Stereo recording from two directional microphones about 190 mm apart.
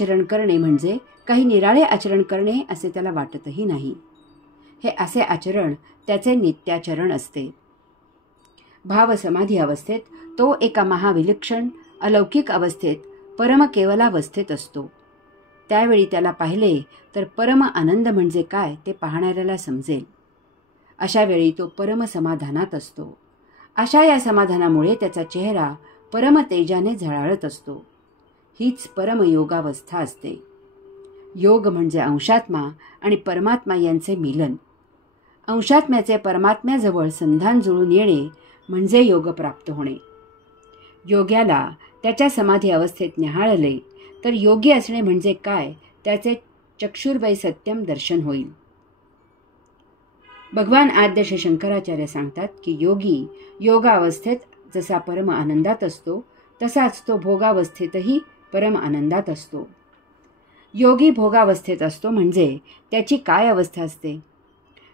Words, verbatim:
आचरण करणे म्हणजे काही निराळे आचरण करणे असे त्याला वाटतही नाही. हे असे आचरण त्याचे नित्याचरण असते. भावसमाधी अवस्थेत तो एका महाविलक्षण अलौकिक अवस्थेत परमकेवलावस्थेत असतो. त्यावेळी त्याला पाहिले तर परम आनंद म्हणजे काय ते पाहणाऱ्याला समजेल. अशा वेळी तो परमसमाधानात असतो. अशा या समाधानामुळे त्याचा चेहरा परमतेजाने झळाळत असतो. हीच परमयोगावस्था असते. योग म्हणजे अंशात्मा आणि परमात्मा यांचे मिलन. अंशात्म्याचे परमात्म्याजवळ संधान जुळून येणे म्हणजे योग प्राप्त होणे. योग्याला त्याच्या समाधी अवस्थेत न्याहाळले तर योगी असणे म्हणजे काय त्याचे चक्षुर्वै सत्यम दर्शन होईल. भगवान आद्य श्री शंकराचार्य सांगतात की योगी योगावस्थेत जसा परम आनंदात असतो तसाच तो भोगावस्थेतही परम आनंदात असतो. योगी भोगावस्थेत असतो म्हणजे त्याची काय अवस्था असते.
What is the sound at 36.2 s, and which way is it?
Speech, 40° right (ahead or behind).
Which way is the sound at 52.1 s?
60° right (ahead or behind).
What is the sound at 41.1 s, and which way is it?
Speech, 55° right (ahead or behind).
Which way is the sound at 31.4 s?
45° right (ahead or behind).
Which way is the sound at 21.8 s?
45° right (ahead or behind).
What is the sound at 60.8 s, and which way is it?
Speech, 50° right (ahead or behind).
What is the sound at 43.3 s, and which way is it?
A woman's voice, 55° right (ahead or behind).